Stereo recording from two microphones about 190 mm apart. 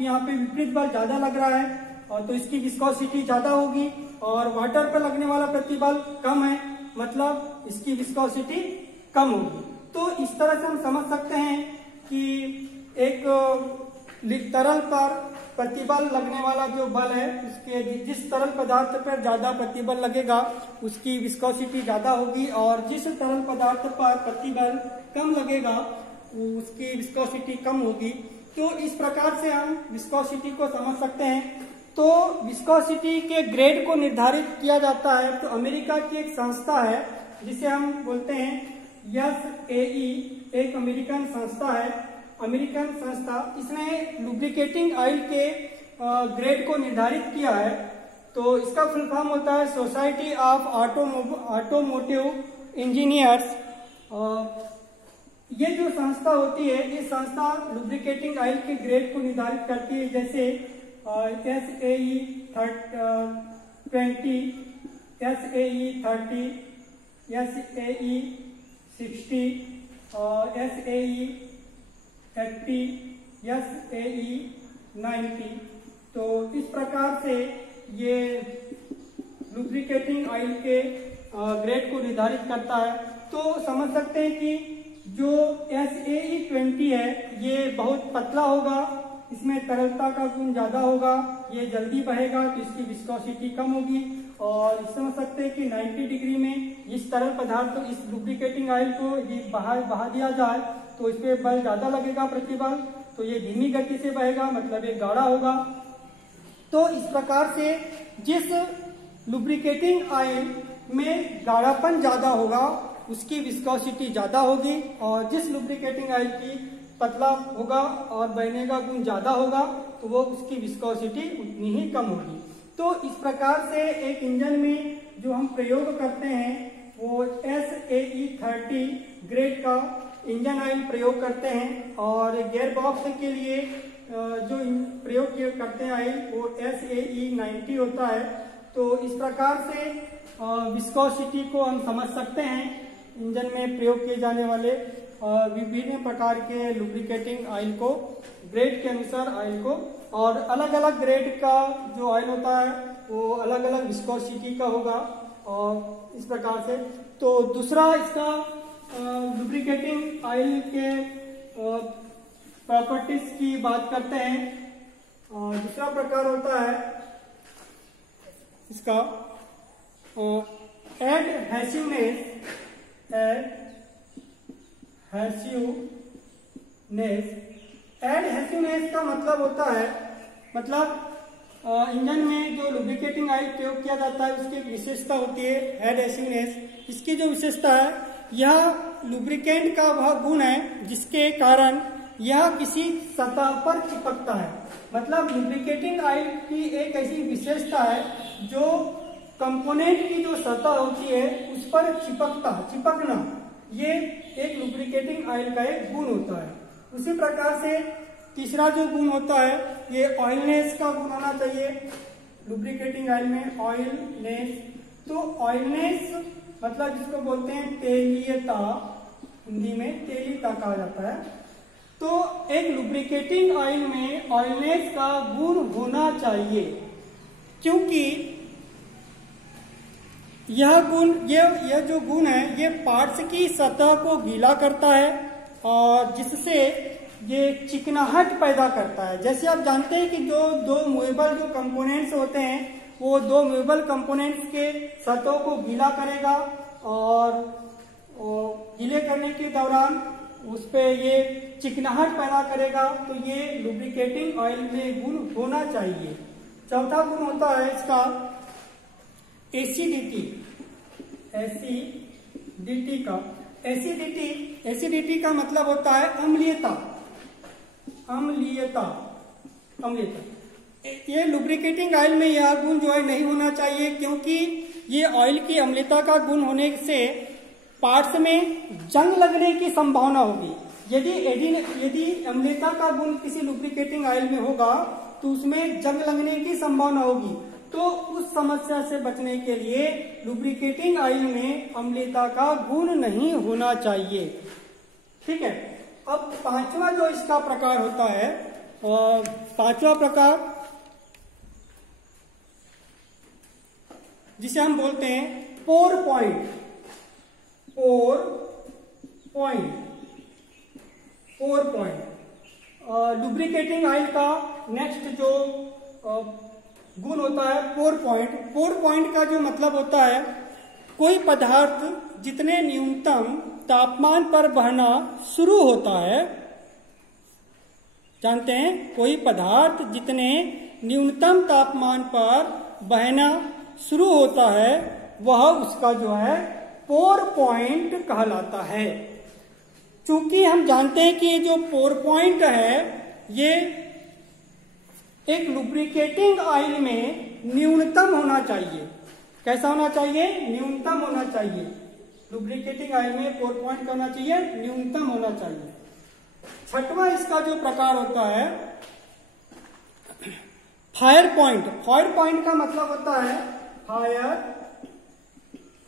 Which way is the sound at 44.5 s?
20° right (ahead or behind).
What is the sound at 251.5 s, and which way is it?
A woman's voice, 20° right (ahead or behind).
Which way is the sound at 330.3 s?
35° right (ahead or behind).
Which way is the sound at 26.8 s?
50° left (ahead or behind).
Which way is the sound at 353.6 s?
25° right (ahead or behind).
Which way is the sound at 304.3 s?
40° right (ahead or behind).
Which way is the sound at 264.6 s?
30° right (ahead or behind).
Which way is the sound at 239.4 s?
25° left (ahead or behind).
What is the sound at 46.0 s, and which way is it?
A woman's voice, 10° right (ahead or behind).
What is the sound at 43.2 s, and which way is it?
A woman's voice, 5° right (ahead or behind).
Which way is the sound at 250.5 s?
25° right (ahead or behind).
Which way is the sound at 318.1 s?
30° right (ahead or behind).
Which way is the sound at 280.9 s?
25° left (ahead or behind).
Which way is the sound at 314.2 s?
10° right (ahead or behind).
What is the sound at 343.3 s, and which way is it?
Speech, 40° right (ahead or behind).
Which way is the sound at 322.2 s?
40° right (ahead or behind).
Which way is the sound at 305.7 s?
25° right (ahead or behind).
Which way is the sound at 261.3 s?
10° right (ahead or behind).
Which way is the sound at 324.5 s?
35° right (ahead or behind).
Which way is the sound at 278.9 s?
25° right (ahead or behind).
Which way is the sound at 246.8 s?
15° right (ahead or behind).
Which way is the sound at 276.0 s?
40° right (ahead or behind).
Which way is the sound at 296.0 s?
10° right (ahead or behind).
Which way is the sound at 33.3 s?
Centre (ahead or behind).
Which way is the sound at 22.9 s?
30° left (ahead or behind).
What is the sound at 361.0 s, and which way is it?
Speech, 40° right (ahead or behind).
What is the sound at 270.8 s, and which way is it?
A woman's voice, 30° right (ahead or behind).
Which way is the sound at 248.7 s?
25° right (ahead or behind).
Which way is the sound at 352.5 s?
15° right (ahead or behind).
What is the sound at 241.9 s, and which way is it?
A woman's voice, 15° left (ahead or behind).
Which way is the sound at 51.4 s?
15° right (ahead or behind).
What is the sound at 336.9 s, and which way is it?
A woman's voice, 5° left (ahead or behind).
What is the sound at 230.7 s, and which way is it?
Speech, 45° right (ahead or behind).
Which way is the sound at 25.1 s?
40° left (ahead or behind).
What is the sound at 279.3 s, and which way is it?
A man's voice, 10° right (ahead or behind).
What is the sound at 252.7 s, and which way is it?
A woman's voice, 10° right (ahead or behind).